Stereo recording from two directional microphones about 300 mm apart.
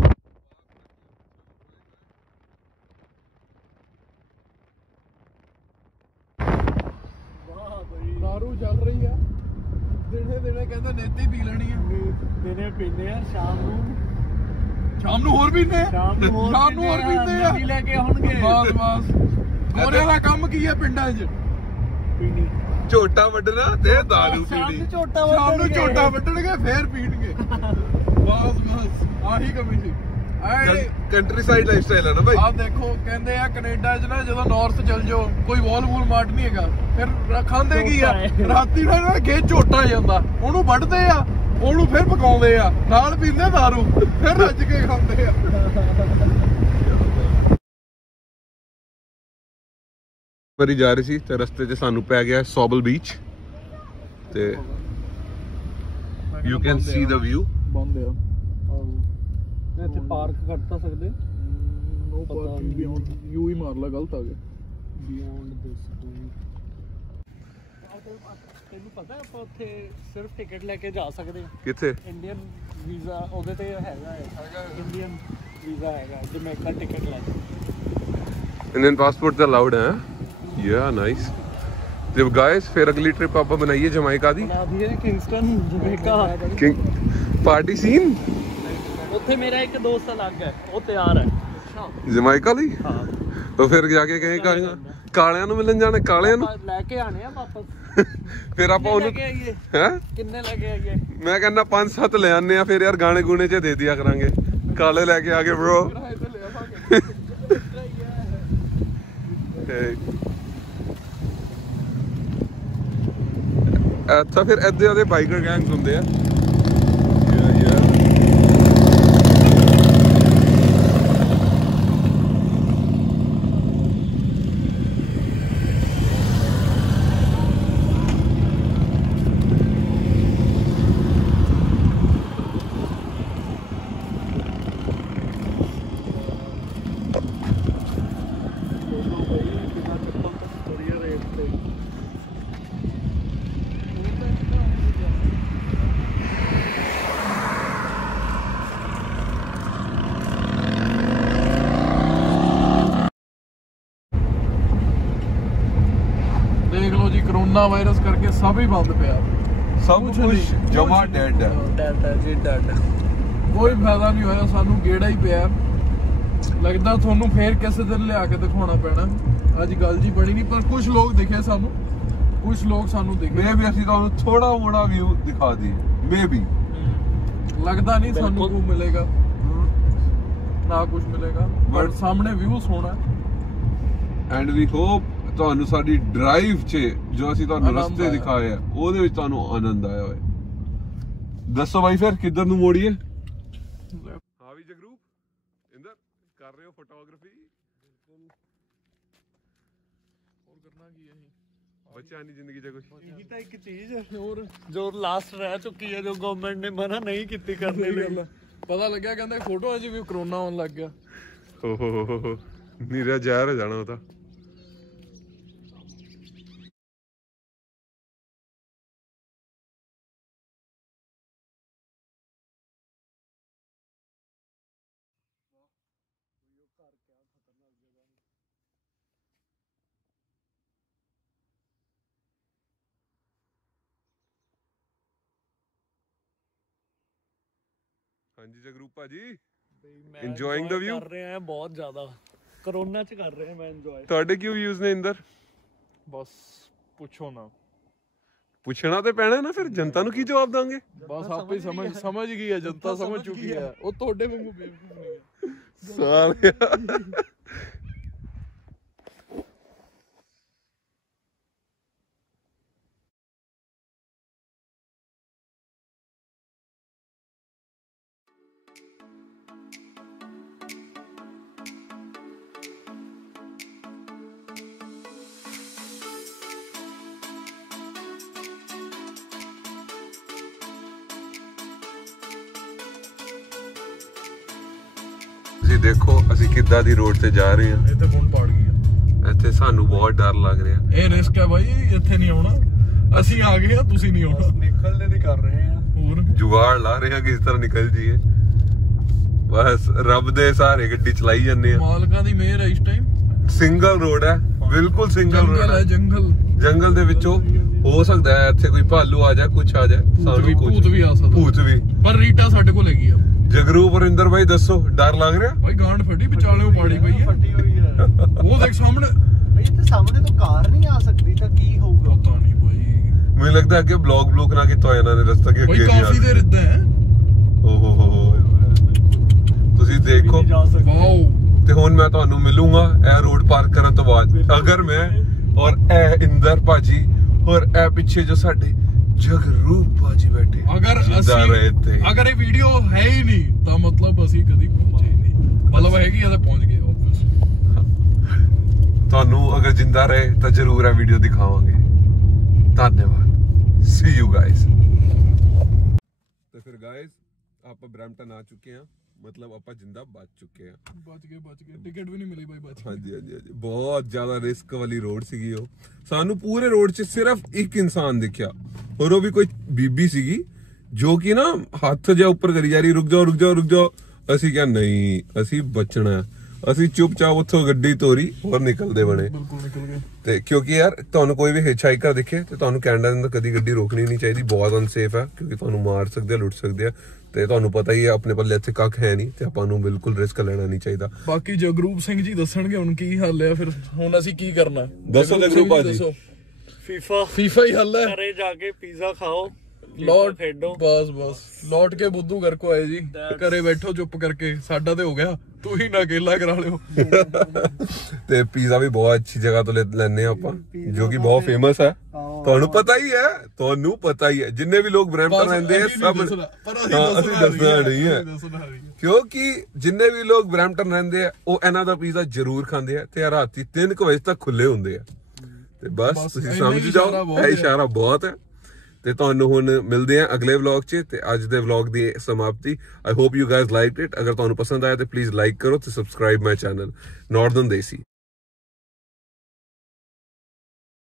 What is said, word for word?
दारू चल रही है दिने दिने कहता नेती पी लेनी है दिने पीने यार शाम नूं शाम नूं होर पीने शाम नूं होर पीते आ लेके आउणगे बस बस गोरे दा काम की है पिंडां च पीनी झोटा वड्डना ते दारू पीनी शाम नूं झोटा वड्डणगे फिर पीणगे बस बस आही कमी सी कंट्री साइड लाइफस्टाइल है ना भाई। आप देखो कहते हैं कनेडा च ना जो नॉर्थ चल जाओ कोई वॉल वूल मार्ट नहीं है फिर खांदे की है राती ना खेत झोटा जांदा ओनू वड्डदे आ ओनू फिर पकाउंदे आ नाल पींदे दारू फिर रज के खांदे आ। वारी जा रही सी ते रस्ते च सानू पै गया सॉबल बीच ते you can see the view बंद है ਇੱਥੇ ਪਾਰਕ ਕਰ ਤਾਂ ਸਕਦੇ ਨੋ ਪਾਰਕਿੰਗ ਬਿਯੋਂਡ ਯੂ ਹੀ ਮਾਰ ਲਾ ਗਲਤ ਆ ਗਿਆ ਬਿਯੋਂਡ ਦਿਸ ਤੈਨੂੰ ਪਤਾ ਆਪਾਂ ਉੱਥੇ ਸਿਰਫ ਟਿਕਟ ਲੈ ਕੇ ਜਾ ਸਕਦੇ ਹਾਂ ਕਿੱਥੇ ਇੰਡੀਅਨ ਵੀਜ਼ਾ ਉਹਦੇ ਤੇ ਹੈਗਾ ਹੈਗਾ ਇੰਡੀਅਨ ਵੀਜ਼ਾ ਹੈਗਾ ਜਮੈਕਾ ਟਿਕਟ ਲੈ ਇੰਡੀਅਨ ਪਾਸਪੋਰਟ ਤਾਂ ਅਲਾਉਡ ਹੈ ਯਾ ਨਾਈਸ ਤੇ ਗਾਇਸ ਫਿਰ ਅਗਲੀ ਟ੍ਰਿਪ ਆਪਾਂ ਬਣਾਈਏ ਜਮੈਕਾ ਦੀ ਬਣਾ ਦਈਏ ਕਿੰਗਸਟਨ ਜਮੈਕਾ ਪਾਰਟੀ ਸੀਨ ਉੱਥੇ ਮੇਰਾ ਇੱਕ ਦੋਸਤ ਅਲੱਗ ਹੈ ਉਹ ਤਿਆਰ ਹੈ ਜਮਾਇਕਾ ਲਈ ਹਾਂ ਉਹ ਫਿਰ ਜਾ ਕੇ ਕਹੇ ਕਾਲਿਆਂ ਨੂੰ ਮਿਲਣ ਜਾਣਾ ਕਾਲਿਆਂ ਨੂੰ ਲੈ ਕੇ ਆਣੇ ਆ ਵਾਪਸ ਫਿਰ ਆਪਾਂ ਉਹਨੂੰ ਹੈ ਕਿੰਨੇ ਲੈ ਕੇ ਆਈਏ ਮੈਂ ਕਹਿੰਦਾ ਪੰਜ ਸੱਤ ਲੈ ਆਨੇ ਆ ਫਿਰ ਯਾਰ ਗਾਣੇ ਗੂਣੇ ਚ ਦੇ ਦਿਆ ਕਰਾਂਗੇ ਕਾਲੇ ਲੈ ਕੇ ਆ ਗਏ ਬ్రో ਅੱਛਾ ਫਿਰ ਇੱਦਾਂ ਦੇ ਬਾਈਕਰ ਗੈਂਗਸ ਹੁੰਦੇ ਆ कोरोना वायरस करके सब ही बंद पे सब कुछ जमा डेड है डेड है जी डेड कोई फायदा नहीं होया सानू गेड़ा ही पिया लगदा थानू फिर किसी दिन लिया के दिखाना पैना अज गल जी बनी नहीं पर कुछ लोग दिखे सानू कुछ लोग सानू दिखे मे भी असि तानू थोड़ा मोड़ा व्यू दिखा दी मे भी लगदा नहीं सानू को मिलेगा ना कुछ मिलेगा पर सामने व्यू सोना एंड वी होप ਤੁਹਾਨੂੰ ਸਾਡੀ ਡਰਾਈਵ 'ਚ ਜੋ ਅਸੀਂ ਤੁਹਾਨੂੰ ਰਸਤੇ ਦਿਖਾਏ ਆ ਉਹਦੇ ਵਿੱਚ ਤੁਹਾਨੂੰ ਆਨੰਦ ਆਇਆ ਹੋਵੇ ਦੱਸੋ ਬਾਈ ਫਿਰ ਕਿੱਧਰ ਨੂੰ ਮੋੜੀਏ ਹਾਂ ਵੀ ਜਗਰੂਪ ਇੰਦਰ ਕਰ ਰਹੇ ਹੋ ਫੋਟੋਗ੍ਰਾਫੀ ਬਿਲਕੁਲ ਹੋਰ ਕਰਨਾ ਕੀ ਹੈ ਅਸੀਂ ਬੱਚਿਆਂ ਦੀ ਜ਼ਿੰਦਗੀ 'ਚ ਕੁਝ ਇਹੀ ਤਾਂ ਇੱਕ ਚੀਜ਼ ਹੋਰ ਜੋ ਲਾਸਟ ਰਹਿ ਚੁੱਕੀ ਹੈ ਜੋ ਗਵਰਨਮੈਂਟ ਨੇ ਮਨਾ ਨਹੀਂ ਕੀਤੀ ਕਰਨ ਦੀ ਗੱਲ ਪਤਾ ਲੱਗਿਆ ਕਹਿੰਦੇ ਫੋਟੋ ਅਜੇ ਵੀ ਕਰੋਨਾ ਆਉਣ ਲੱਗ ਗਿਆ ਓ ਹੋ ਹੋ ਨੀਰਾ ਜ਼ਹਿਰ ਹੋ ਜਾਣਾ ਉਹ ਤਾਂ वाह यो घर क्या खतरनाक जगह है। हाँ जी जगरूप जी एंजॉयिंग द व्यू कर रहे हैं बहुत ज्यादा कोरोना च कर रहे हैं मैं एंजॉय। ਤੁਹਾਡੇ ਕੀ ਵਿਊਜ਼ ਨੇ ਇੰਦਰ? ਬਸ ਪੁੱਛੋ ਨਾ, ਪੁੱਛਣਾ ਤੇ ਪੈਣਾ ਨਾ, ਫਿਰ ਜਨਤਾ ਨੂੰ ਕੀ ਜਵਾਬ ਦਾਂਗੇ? ਬਸ ਆਪੇ ਹੀ ਸਮਝ ਸਮਝ ਗਈ ਹੈ ਜਨਤਾ, ਸਮਝ ਚੁੱਕੀ ਹੈ ਉਹ ਤੁਹਾਡੇ ਵਾਂਗੂ ਬੇਵਕੂਫ ਨਹੀਂ ਹੈ ਸਾਲਿਆ। देखो ਅਸੀਂ ਕਿੱਦਾਂ ਦੀ ਰੋਡ ਤੇ ਜਾ ਰਹੇ ਹਾਂ। ਇੱਥੇ ਕੌਣ ਪਾੜ ਗਿਆ? ਇੱਥੇ ਸਾਨੂੰ ਬਹੁਤ ਡਰ ਲੱਗ ਰਿਹਾ। ਇਹ ਰਿਸਕ ਹੈ ਬਾਈ, ਇੱਥੇ ਨਹੀਂ ਆਉਣਾ। ਅਸੀਂ ਆ ਗਏ ਆ, ਤੁਸੀਂ ਨਹੀਂ ਆਉਣਾ। ਨਿਕਲਣੇ ਦੀ ਕਰ ਰਹੇ ਆ, ਹੋਰ ਜੁਗਾੜ ਲਾ ਰਹੇ ਆ ਕਿ ਇਸ ਤਰ੍ਹਾਂ ਨਿਕਲ ਜੀਏ। ਬਸ ਰੱਬ ਦੇ ਸਹਾਰੇ ਗੱਡੀ ਚਲਾਈ ਜਾਂਦੇ ਆ। ਮਾਲਕਾਂ ਦੀ ਮਿਹਰ ਹੈ। ਇਸ ਟਾਈਮ ਸਿੰਗਲ ਰੋਡ ਹੈ, ਬਿਲਕੁਲ ਸਿੰਗਲ ਰੋਡ ਹੈ। ਜੰਗਲ ਜੰਗਲ ਦੇ ਵਿੱਚੋਂ ਹੋ ਸਕਦਾ ਹੈ ਇੱਥੇ ਕੋਈ ਭਾਲੂ ਆ ਜਾ, ਕੁਛ ਆ ਜਾ, ਸਾਨੂੰ ਭੂਤ ਵੀ ਆ ਸਕਦਾ। ਭੂਤ ਵੀ, ਪਰ ਰੀਟਾ ਸਾਡੇ ਕੋਲ ਹੈਗੀ ਆ। ਜਗਰੂਪ ਰਿੰਦਰ ਭਾਈ ਦੱਸੋ, ਡਰ ਲੱਗ ਰਿਹਾ? ਭਾਈ ਗਾਂਡ ਫੱਟੀ ਵਿਚਾਲੇ ਪਾੜੀ ਪਈ ਹੈ, ਫੱਟੀ ਹੋਈ ਹੈ। ਉਹ ਦੇਖ ਸਾਹਮਣੇ, ਇੱਥੇ ਸਾਹਮਣੇ ਤੋਂ ਕਾਰ ਨਹੀਂ ਆ ਸਕਦੀ ਤਾਂ ਕੀ ਹੋਊਗਾ ਪਤਾ ਨਹੀਂ ਭਾਈ। ਮੈਨੂੰ ਲੱਗਦਾ ਅੱਗੇ ਬਲੌਗ ਬਲੌਕ ਨਾ ਕੀਤਾ ਇਹਨਾਂ ਨੇ ਰਸਤਾ ਕੇ ਅੱਗੇ ਨਹੀਂ ਆ। ਕਾਫੀ ਦੇਰ ਇੱਦਾਂ ਹੈ। ਓਹ ਹੋ ਹੋ ਤੁਸੀਂ ਦੇਖੋ। ਵਾਓ। ਤੇ ਹੁਣ ਮੈਂ ਤੁਹਾਨੂੰ ਮਿਲੂੰਗਾ ਇਹ ਰੋਡ ਪਾਰ ਕਰਨ ਤੋਂ ਬਾਅਦ, ਅਗਰ ਮੈਂ ਔਰ ਇਹ ਇੰਦਰ ਭਾਜੀ ਔਰ ਇਹ ਪਿੱਛੇ ਜੋ ਸਾਡੇ जगरूप बाजी बैठे अगर ਅਸੀਂ अगर ये वीडियो है ही नहीं तो मतलब ਅਸੀਂ ਕਦੀ ਪਹੁੰਚੇ ਹੀ ਨਹੀਂ। मतलब है कि ਇਹ ਪਹੁੰਚ ਗਏ ਆਬਵੀਅਸ। ਤੁਹਾਨੂੰ अगर जिंदा रहे तो जरूर ਇਹ वीडियो दिखावांगे। धन्यवाद। सी यू गाइस। तो फिर गाइस ਆਪਾਂ ਬ੍ਰੈਂਪਟਨ ਆ ਚੁੱਕੇ ਹਾਂ, मतलब ਆਪਾਂ ਜਿੰਦਾ ਬਚ ਚੁੱਕੇ ਹਾਂ। ਬਚ ਗਏ ਬਚ ਗਏ ਟਿਕਟ ਵੀ ਨਹੀਂ ਮਿਲੀ ਬਾਈ। ਬਚ ਹਾਂਜੀ ਹਾਂਜੀ ਹਾਂਜੀ ਬਹੁਤ ਜ਼ਿਆਦਾ ਰਿਸਕ ਵਾਲੀ ਰੋਡ ਸੀਗੀ ਉਹ। ਸਾਨੂੰ ਪੂਰੇ ਰੋਡ 'ਚ ਸਿਰਫ ਇੱਕ ਇਨਸਾਨ ਦਿਖਿਆ और वो भी कोई बीबी सीगी जो कि ना हाथ जा ऊपर करी जा रही, रुक जाओ रुक जाओ रुक जाओ। असी क्या नहीं, असी बचना है। असी चुपचाप उतो गड्डी तोरी और निकलते बने। बिल्कुल निकल गए। ते क्योंकि यार तुहानू कोई भी हिचहाइकर दिखे तो तुहानू कैनेडा दे अंदर कदी गड्डी रोकनी नहीं चाहिए, बहुत अनसेफ है क्योंकि तुहानू मार सकते लुट सकते हैं। ते तुहानू पता ही है अपने पल्ले इत्थे कख है नहीं ते आपां नू बिल्कुल रिस्क लेना नहीं चाहिए। बाकी जगरूप सिंह जी दसणगे हुण की हल है, फिर हुण असी की करना दसो जगरूप भाजी। फीफा फीफा ही हल है। घरे जाके पिज्जा खाओ, लौट खेडो, बस बस लौट के बुद्धू घर को आए जी। घरे बैठो चुप करके, साडा ते हो गया, तू ही ना अकेला करा लियो। ते पिज्जा भी बहुत अच्छी जगह तो लेने आपां जो कि बहुत फेमस है। ਤੁਹਾਨੂੰ ਪਤਾ ਹੀ ਹੈ, ਤੁਹਾਨੂੰ ਪਤਾ ਹੀ ਹੈ ਜਿੰਨੇ ਵੀ ਲੋਕ ਬ੍ਰੈਂਪਟਨ ਰਹਿੰਦੇ ਸਭ, ਅਸੀਂ ਦੱਸਣਾ ਨਹੀਂ ਹੈ ਕਿਉਂਕਿ ਜਿੰਨੇ ਵੀ ਲੋਕ ਬ੍ਰੈਂਪਟਨ ਰਹਿੰਦੇ ਆ ਉਹ ਇਹਨਾਂ ਦਾ ਪੀਜ਼ਾ ਜ਼ਰੂਰ ਖਾਂਦੇ ਆ ਤੇ ਰਾਤੀ ਤਿੰਨ ਕੁ ਵਜੇ ਤੱਕ ਖੁੱਲੇ ਹੁੰਦੇ ਆ। ਤੇ ਬਸ ਤੁਸੀਂ ਸਮਝ ਜਾਓ ਇਹ ਇਸ਼ਾਰਾ ਬਹੁਤ ਹੈ। ਤੇ ਤੁਹਾਨੂੰ ਹੁਣ ਮਿਲਦੇ ਆ ਅਗਲੇ ਵਲੌਗ 'ਚ ਤੇ ਅੱਜ ਦੇ ਵਲੌਗ ਦੀ ਸਮਾਪਤੀ। I hope you guys liked it. ਅਗਰ ਤੁਹਾਨੂੰ ਪਸੰਦ ਆਇਆ ਤੇ ਪਲੀਜ਼ ਲਾਈਕ ਕਰੋ ਤੇ subscribe my channel Northern desi.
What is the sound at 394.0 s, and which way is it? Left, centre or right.
Speech, centre.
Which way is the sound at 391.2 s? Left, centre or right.
Centre.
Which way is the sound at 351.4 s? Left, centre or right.
Centre.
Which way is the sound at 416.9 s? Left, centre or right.
Centre.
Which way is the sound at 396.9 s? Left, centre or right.
Centre.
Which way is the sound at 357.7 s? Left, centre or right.
Centre.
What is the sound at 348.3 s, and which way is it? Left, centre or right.
Vehicle, centre.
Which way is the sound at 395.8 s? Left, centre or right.
Centre.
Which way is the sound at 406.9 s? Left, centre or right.
Right.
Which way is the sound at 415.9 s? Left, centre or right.
Centre.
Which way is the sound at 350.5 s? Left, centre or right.
Centre.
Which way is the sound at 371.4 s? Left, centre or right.
Centre.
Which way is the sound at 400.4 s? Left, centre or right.
Centre.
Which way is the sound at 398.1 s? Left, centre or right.
Centre.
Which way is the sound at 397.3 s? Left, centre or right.
Centre.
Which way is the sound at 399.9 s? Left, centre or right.
Centre.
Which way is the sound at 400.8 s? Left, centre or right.
Centre.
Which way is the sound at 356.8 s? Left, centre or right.
Centre.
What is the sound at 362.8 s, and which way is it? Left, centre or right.
Speech, centre.